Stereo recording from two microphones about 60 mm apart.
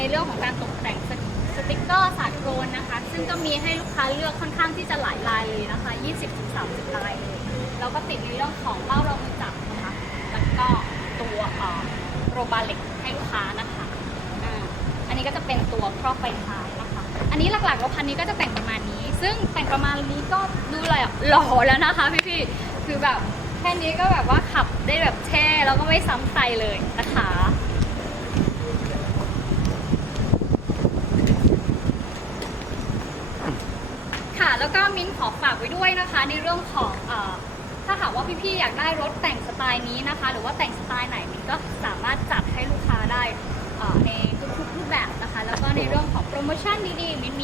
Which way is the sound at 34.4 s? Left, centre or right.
Centre.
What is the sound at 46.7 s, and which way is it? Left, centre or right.
A woman's voice, left.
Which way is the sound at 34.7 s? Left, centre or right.
Left.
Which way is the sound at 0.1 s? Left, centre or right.
Centre.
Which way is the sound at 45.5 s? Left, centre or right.
Left.